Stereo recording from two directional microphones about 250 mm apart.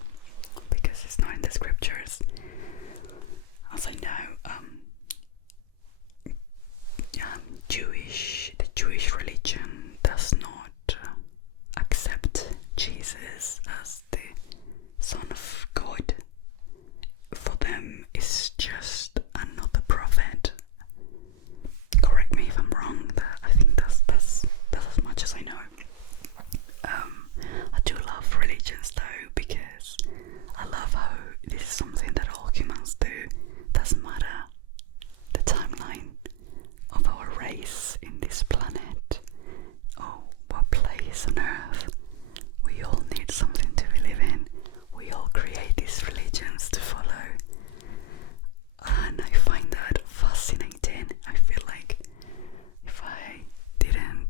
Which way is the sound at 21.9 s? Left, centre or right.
Left.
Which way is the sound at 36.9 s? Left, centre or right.
Right.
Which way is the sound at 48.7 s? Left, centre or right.
Left.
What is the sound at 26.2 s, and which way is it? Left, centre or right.
Whispering, right.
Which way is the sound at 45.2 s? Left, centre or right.
Left.